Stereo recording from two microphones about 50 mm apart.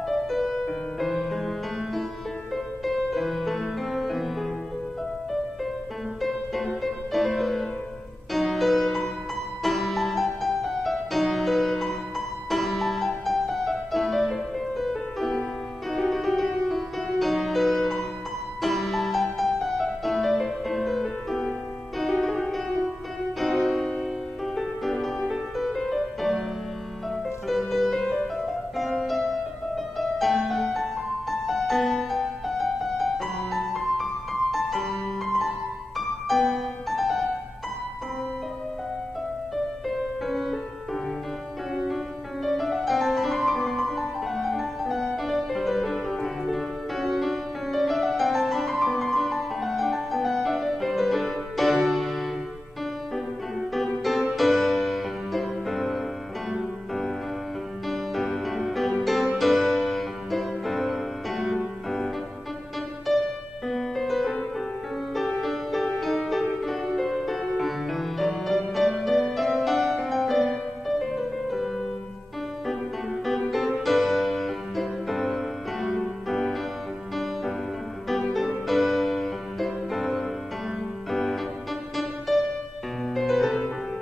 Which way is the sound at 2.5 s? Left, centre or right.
Centre.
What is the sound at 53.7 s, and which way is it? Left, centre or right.
Music, centre.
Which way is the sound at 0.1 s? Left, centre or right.
Centre.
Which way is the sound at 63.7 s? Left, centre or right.
Centre.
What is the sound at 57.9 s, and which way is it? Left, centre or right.
Music, centre.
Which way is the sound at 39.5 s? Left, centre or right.
Centre.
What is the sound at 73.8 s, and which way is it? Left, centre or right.
Music, centre.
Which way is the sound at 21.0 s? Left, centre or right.
Centre.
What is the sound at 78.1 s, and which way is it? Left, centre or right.
Music, centre.